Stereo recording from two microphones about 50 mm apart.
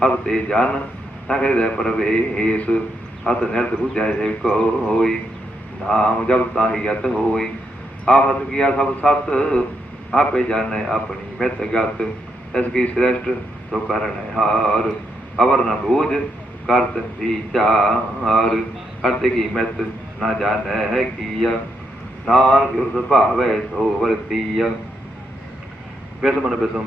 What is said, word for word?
ਅਤ ਤੇ ਜਨ ਨ ਹਿਰਦੈ ਪ੍ਰਵੇਸ਼ ਅਤ ਨਿਰਤ ਬੁਝੈ ਜੇ ਕੋ ਹੋਈ ਨਾਮ ਜਪ ਤਾਹੀ ਅਤ ਹੋਈ ਆਹਤ ਕੀਆ ਸਭ ਸਤ ਆਪੇ ਜਾਣੈ ਆਪਣੀ ਮਿਤ ਗਤ ਇਸ ਕੀ ਸ੍ਰੇਸ਼ਟ ਸੋ ਕਰਨੈ ਹਾਰ ਅਵਰ ਨ ਬੂਝ ਕਰਤ ਵਿਚਾਰ ਅਰਥ ਕੀ ਮਿਤ ਨ ਜਾਣੈ ਕੀਆ ਨਾਨਕ ਉਰਸ ਭਾਵੈ ਸੋ ਵਰਤੀਆ ਬਿਸਮਨ ਬਿਸਮ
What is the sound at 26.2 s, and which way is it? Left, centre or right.
A man's voice, centre.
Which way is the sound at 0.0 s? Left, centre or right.
Centre.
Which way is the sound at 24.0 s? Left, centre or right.
Centre.